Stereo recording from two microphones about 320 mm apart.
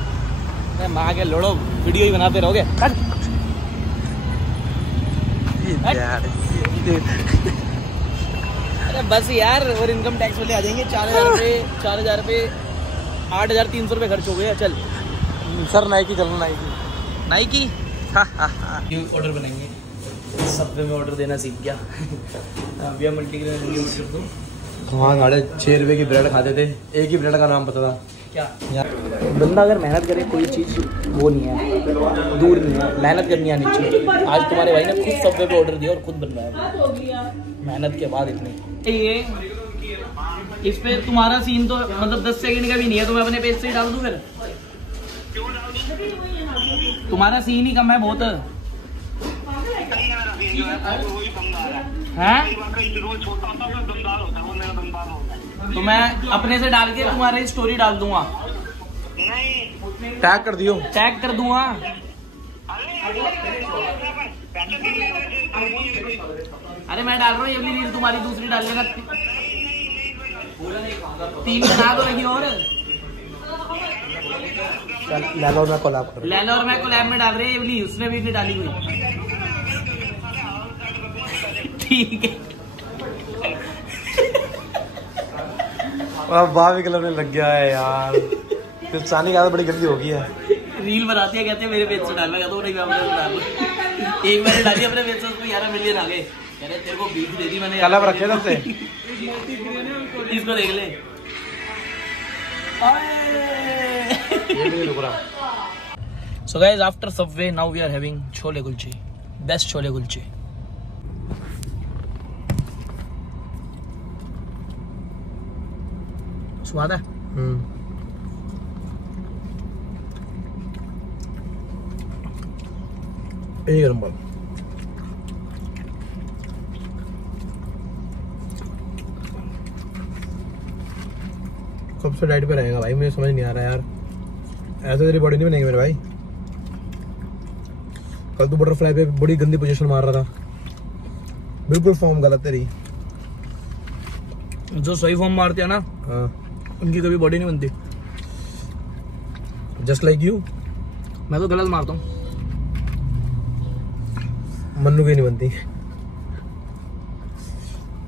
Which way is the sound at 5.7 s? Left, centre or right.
Centre.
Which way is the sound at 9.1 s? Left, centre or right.
Centre.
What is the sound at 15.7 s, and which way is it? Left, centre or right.
Speech, centre.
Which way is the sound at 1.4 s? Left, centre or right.
Centre.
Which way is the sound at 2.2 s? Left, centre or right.
Centre.